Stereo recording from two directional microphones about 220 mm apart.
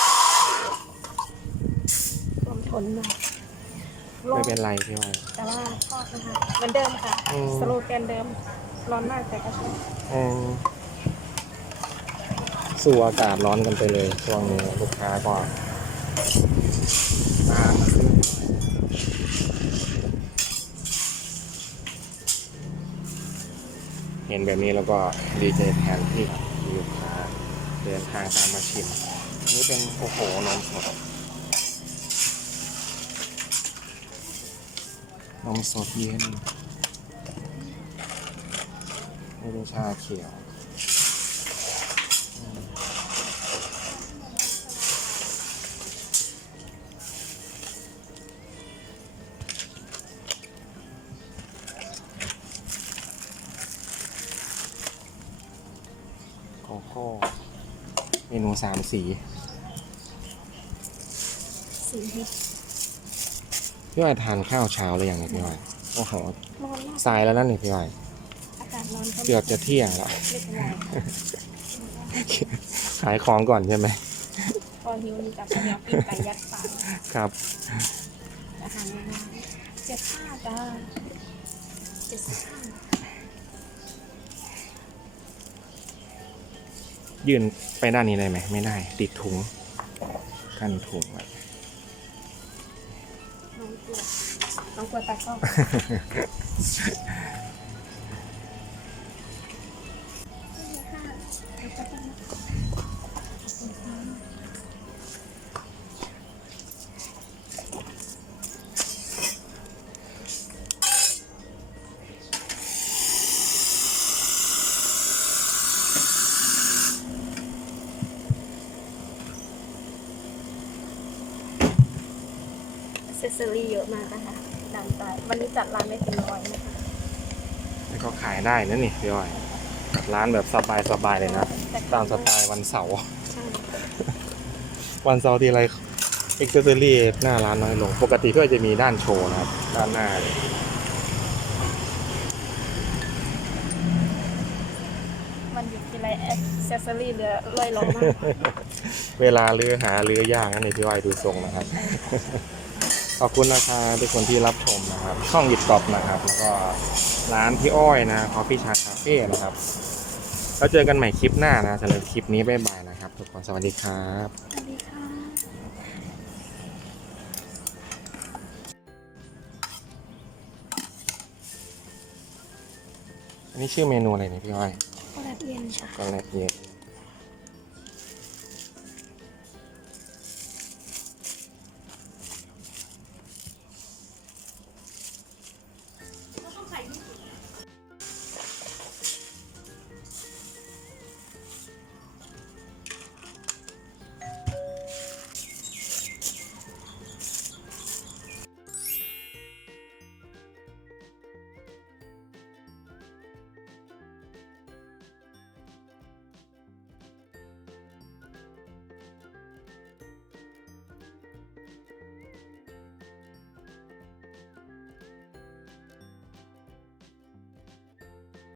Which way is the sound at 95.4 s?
15° left (ahead or behind).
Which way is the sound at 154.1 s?
15° right (ahead or behind).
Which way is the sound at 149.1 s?
20° right (ahead or behind).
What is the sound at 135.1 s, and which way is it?
Speech, 25° right (ahead or behind).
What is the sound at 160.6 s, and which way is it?
Speech, 10° right (ahead or behind).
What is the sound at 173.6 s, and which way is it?
Speech, 20° right (ahead or behind).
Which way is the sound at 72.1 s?
20° right (ahead or behind).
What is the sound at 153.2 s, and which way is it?
Speech, 15° right (ahead or behind).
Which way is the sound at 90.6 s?
15° right (ahead or behind).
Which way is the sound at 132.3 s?
25° right (ahead or behind).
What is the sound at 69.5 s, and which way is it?
Speech, 30° right (ahead or behind).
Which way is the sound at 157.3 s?
15° right (ahead or behind).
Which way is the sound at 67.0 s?
25° right (ahead or behind).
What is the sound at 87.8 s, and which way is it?
Speech, 5° right (ahead or behind).